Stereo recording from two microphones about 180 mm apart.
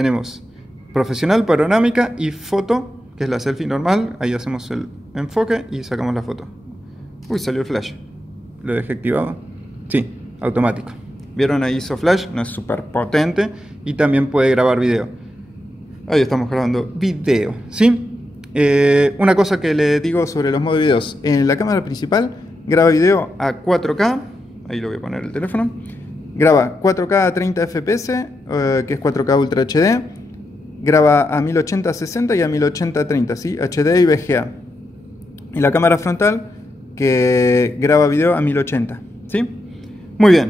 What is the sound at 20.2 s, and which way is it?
Speech, 20° left (ahead or behind).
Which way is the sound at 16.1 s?
Centre (ahead or behind).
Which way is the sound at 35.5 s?
15° left (ahead or behind).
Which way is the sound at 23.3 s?
Centre (ahead or behind).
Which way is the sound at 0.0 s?
Centre (ahead or behind).